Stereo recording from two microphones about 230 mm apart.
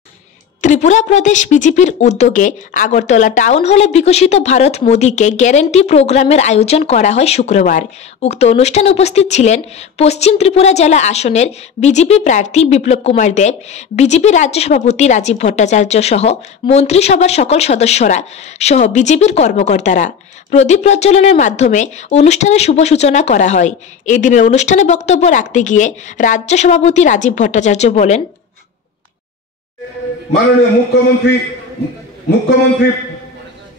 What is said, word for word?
ত্রিপুরা প্রদেশ বিজেপির উদ্যোগে আগরতলা টাউন হলে বিকশিত ভারত মোদীকে গ্যারেন্টি প্রোগ্রামের আয়োজন করা হয় শুক্রবার। উক্ত অনুষ্ঠানে উপস্থিত ছিলেন পশ্চিম ত্রিপুরা জেলা আসনের বিজেপি প্রার্থী বিপ্লব কুমার দেব, বিজেপি রাজ্য সভাপতি রাজীব ভট্টাচার্য সহ মন্ত্রিসভার সকল সদস্যরা সহ বিজেপির কর্মকর্তারা। প্রদীপ প্রজ্বলনের মাধ্যমে অনুষ্ঠানের শুভ সূচনা করা হয়। এদিনের অনুষ্ঠানে বক্তব্য রাখতে গিয়ে রাজ্য সভাপতি রাজীব ভট্টাচার্য বলেন, মাননীয় মুখ্যমন্ত্রী মুখ্যমন্ত্রী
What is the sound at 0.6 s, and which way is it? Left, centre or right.
A woman's voice, left.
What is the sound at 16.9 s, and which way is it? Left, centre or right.
A woman's voice, left.